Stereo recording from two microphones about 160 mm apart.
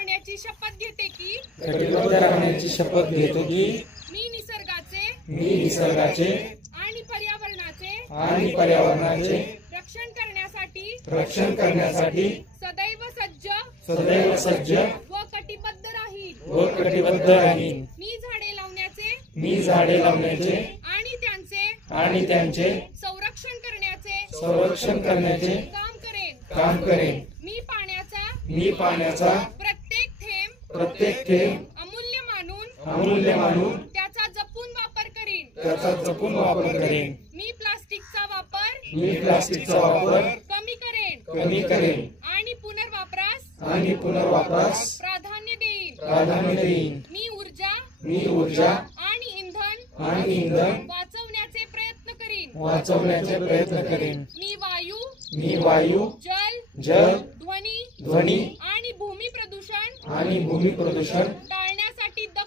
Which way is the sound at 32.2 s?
70° right (ahead or behind).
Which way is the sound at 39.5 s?
35° left (ahead or behind).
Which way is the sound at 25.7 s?
75° right (ahead or behind).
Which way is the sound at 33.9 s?
70° right (ahead or behind).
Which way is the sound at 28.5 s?
35° left (ahead or behind).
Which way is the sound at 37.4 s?
70° right (ahead or behind).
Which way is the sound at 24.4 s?
40° left (ahead or behind).